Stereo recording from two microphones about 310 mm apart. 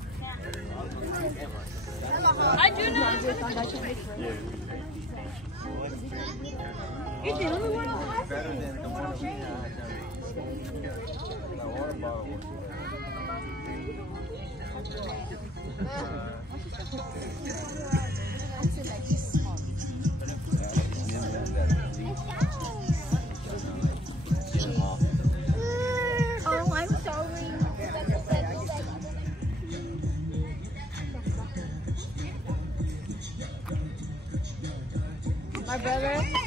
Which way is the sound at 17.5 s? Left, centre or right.
Right.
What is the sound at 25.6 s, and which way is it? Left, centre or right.
Music, centre.